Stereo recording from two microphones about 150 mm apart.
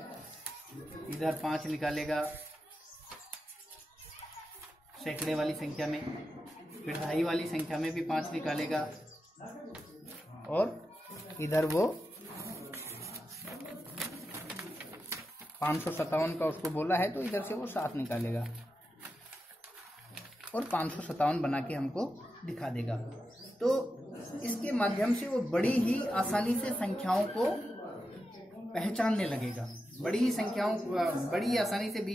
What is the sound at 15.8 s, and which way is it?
Speech, 15° left (ahead or behind).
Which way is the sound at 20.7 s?
10° left (ahead or behind).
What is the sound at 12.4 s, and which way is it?
Music, 20° right (ahead or behind).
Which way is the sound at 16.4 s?
15° left (ahead or behind).